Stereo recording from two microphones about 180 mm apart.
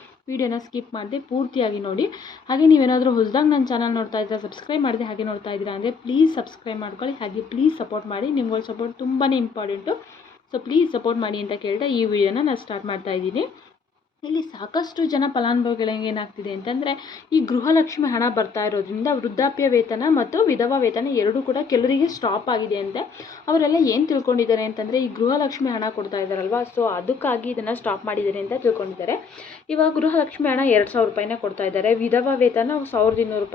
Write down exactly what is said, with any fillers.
ವಿಡಿಯೋನ ಸ್ಕಿಪ್ ಮಾಡದೆ ಪೂರ್ತಿಯಾಗಿ ನೋಡಿ. ಹಾಗೆ ನೀವೇನಾದರೂ ಹೊಸದಾಗಿ ನನ್ನ ಚಾನಲ್ ನೋಡ್ತಾ ಇದ್ದೀರಾ, ಸಬ್ಸ್ಕ್ರೈಬ್ ಮಾಡಿದೆ ಹಾಗೆ ನೋಡ್ತಾ ಇದ್ದೀರಾ ಅಂದರೆ ಪ್ಲೀಸ್ ಸಬ್ಸ್ಕ್ರೈಬ್ ಮಾಡ್ಕೊಳ್ಳಿ. ಹಾಗೆ ಪ್ಲೀಸ್ ಸಪೋರ್ಟ್ ಮಾಡಿ, ನಿಮ್ಗಳ ಸಪೋರ್ಟ್ ತುಂಬಾ ಇಂಪಾರ್ಟೆಂಟು. ಸೊ ಪ್ಲೀಸ್ ಸಪೋರ್ಟ್ ಮಾಡಿ ಅಂತ ಕೇಳ್ತಾ ಈ ವಿಡಿಯೋನ ನಾನು ಸ್ಟಾರ್ಟ್ ಮಾಡ್ತಾ ಇದ್ದೀನಿ. ಇಲ್ಲಿ ಸಾಕಷ್ಟು ಜನ ಫಲಾನುಭವಿಗಳಿಗೆ ಏನಾಗ್ತಿದೆ ಅಂತಂದರೆ, ಈ ಗೃಹಲಕ್ಷ್ಮಿ ಹಣ ಬರ್ತಾ ಇರೋದ್ರಿಂದ ವೃದ್ಧಾಪ್ಯ ವೇತನ ಮತ್ತು ವಿಧವಾ ವೇತನ ಎರಡೂ ಕೂಡ ಕೆಲವರಿಗೆ ಸ್ಟಾಪ್ ಆಗಿದೆ ಅಂತೆ. ಅವರೆಲ್ಲ ಏನು ತಿಳ್ಕೊಂಡಿದ್ದಾರೆ ಅಂತಂದರೆ, ಈ ಗೃಹಲಕ್ಷ್ಮಿ ಹಣ ಕೊಡ್ತಾ ಇದ್ದಾರಲ್ವ, ಸೊ ಅದಕ್ಕಾಗಿ ಇದನ್ನು ಸ್ಟಾಪ್ ಮಾಡಿದ್ದಾರೆ ಅಂತ ತಿಳ್ಕೊಂಡಿದ್ದಾರೆ. ಇವಾಗ ಗೃಹಲಕ್ಷ್ಮಿ ಹಣ ಎರಡು ಸಾವಿರ ರೂಪಾಯಿನ ಕೊಡ್ತಾ ಇದ್ದಾರೆ, ವಿಧವಾ ವೇತನ ಸಾವಿರದ ಇನ್ನೂರು ರೂಪಾಯಿ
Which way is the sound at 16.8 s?
25° left (ahead or behind).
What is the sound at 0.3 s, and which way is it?
A woman's voice, 20° left (ahead or behind).